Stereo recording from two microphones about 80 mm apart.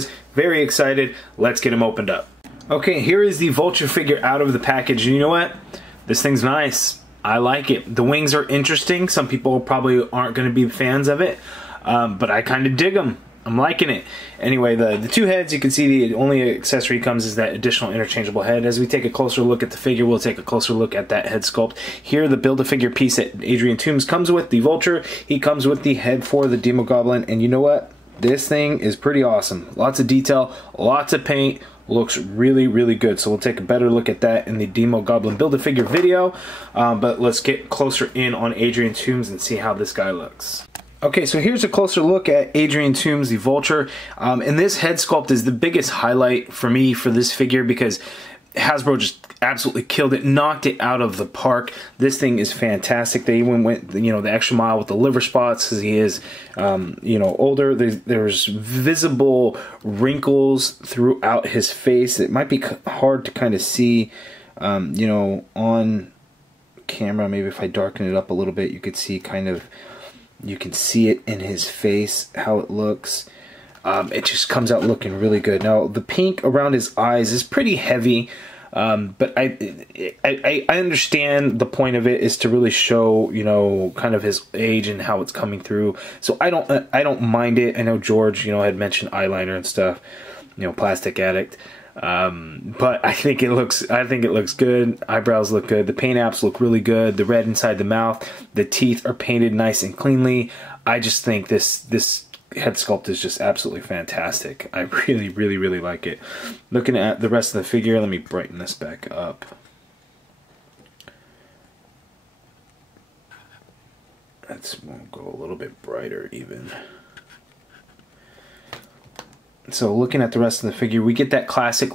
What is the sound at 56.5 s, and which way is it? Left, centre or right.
Speech, right.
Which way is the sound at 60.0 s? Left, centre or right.
Centre.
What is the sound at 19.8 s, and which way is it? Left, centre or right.
Speech, centre.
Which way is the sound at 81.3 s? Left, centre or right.
Centre.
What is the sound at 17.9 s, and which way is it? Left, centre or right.
Speech, right.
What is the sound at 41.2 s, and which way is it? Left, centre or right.
Speech, centre.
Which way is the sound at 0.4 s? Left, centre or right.
Centre.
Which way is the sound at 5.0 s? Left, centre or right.
Centre.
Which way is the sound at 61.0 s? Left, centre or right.
Centre.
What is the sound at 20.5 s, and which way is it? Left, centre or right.
Speech, centre.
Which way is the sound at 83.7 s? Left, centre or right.
Centre.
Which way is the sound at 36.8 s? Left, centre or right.
Centre.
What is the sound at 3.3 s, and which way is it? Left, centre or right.
Speech, centre.